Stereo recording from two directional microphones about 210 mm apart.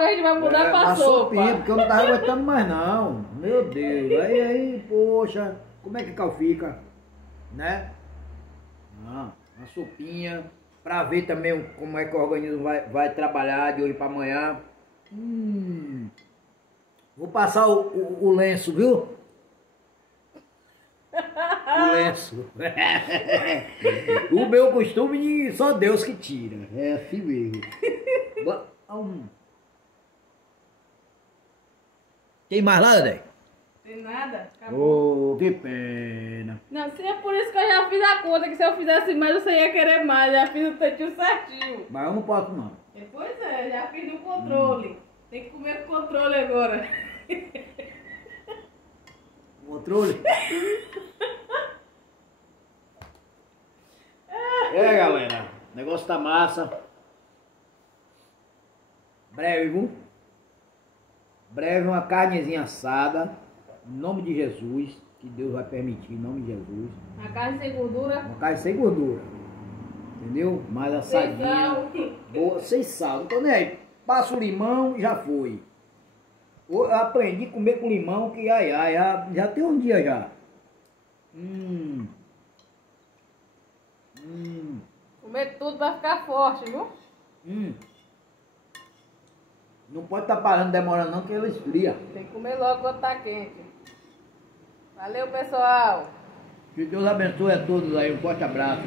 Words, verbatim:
A gente vai mudar é, pra sopa. Sopinha, porque eu não tava aguentando mais não. Meu Deus. Aí, aí, poxa, como é que cal fica? Né? Ah, uma sopinha. Pra ver também como é que o organismo vai, vai trabalhar de hoje pra amanhã. Hum. Vou passar o, o, o lenço, viu? O lenço. O meu costume só Deus que tira. É assim mesmo. Tem mais lá, Dedé? Tem nada? Acabou. Oh, que pena. Não, se é por isso que eu já fiz a conta, que se eu fizesse mais você ia querer mais. Já fiz o tantinho certinho. Mas eu não posso não. Pois é, já fiz no controle. Hum. Tem que comer com controle agora. Controle? É, galera, o negócio tá massa. Breve, viu? Breve uma carnezinha assada. Em nome de Jesus, que Deus vai permitir, em nome de Jesus. Uma carne sem gordura? Uma carne sem gordura. Entendeu? Mais assadinha. Boa, sem sal. Então, né? Passa o limão e já foi. Eu aprendi a comer com limão, que ai ai, já, já tem um dia já. Hum. Hum. Comer tudo vai ficar forte, viu? Hum. Não pode estar tá parando, demorando não, que ele esfria. Tem que comer logo quando tá quente. Valeu, pessoal. Que Deus abençoe a todos aí. Um forte abraço.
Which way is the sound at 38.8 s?
25° right (ahead or behind).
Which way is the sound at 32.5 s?
50° right (ahead or behind).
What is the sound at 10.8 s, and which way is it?
A man's voice, 10° right (ahead or behind).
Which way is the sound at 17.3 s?
10° right (ahead or behind).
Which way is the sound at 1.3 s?
15° right (ahead or behind).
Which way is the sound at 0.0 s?
20° right (ahead or behind).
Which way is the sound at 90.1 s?
15° right (ahead or behind).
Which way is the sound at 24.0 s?
5° right (ahead or behind).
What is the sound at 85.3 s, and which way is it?
A man's voice, 10° right (ahead or behind).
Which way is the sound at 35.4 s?
5° right (ahead or behind).